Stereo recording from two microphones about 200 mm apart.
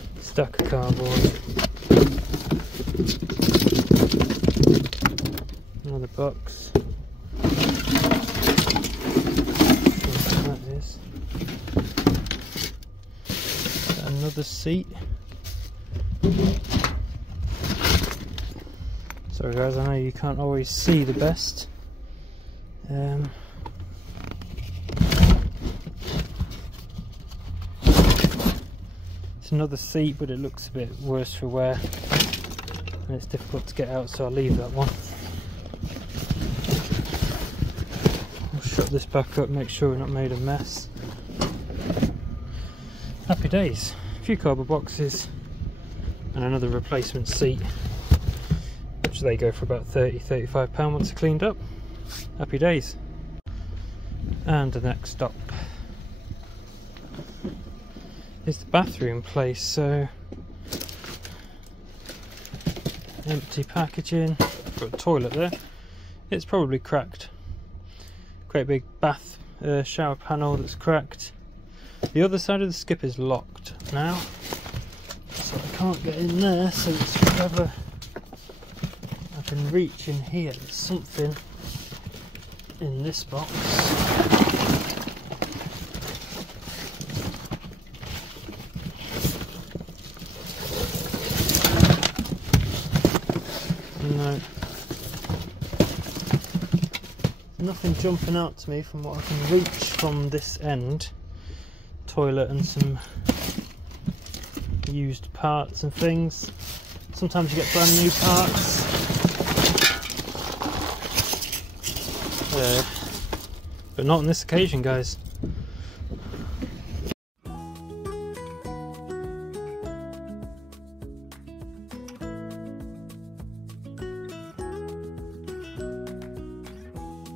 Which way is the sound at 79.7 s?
10° right (ahead or behind).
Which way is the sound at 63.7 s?
5° right (ahead or behind).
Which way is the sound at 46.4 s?
5° right (ahead or behind).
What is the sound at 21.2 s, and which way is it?
Speech, 20° right (ahead or behind).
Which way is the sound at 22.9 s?
10° right (ahead or behind).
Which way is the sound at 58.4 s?
5° right (ahead or behind).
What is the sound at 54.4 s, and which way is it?
Speech, centre (ahead or behind).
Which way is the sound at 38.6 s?
10° right (ahead or behind).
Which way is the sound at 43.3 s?
Centre (ahead or behind).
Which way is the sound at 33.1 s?
5° left (ahead or behind).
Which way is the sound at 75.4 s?
10° right (ahead or behind).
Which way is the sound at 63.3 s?
5° right (ahead or behind).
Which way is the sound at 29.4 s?
5° right (ahead or behind).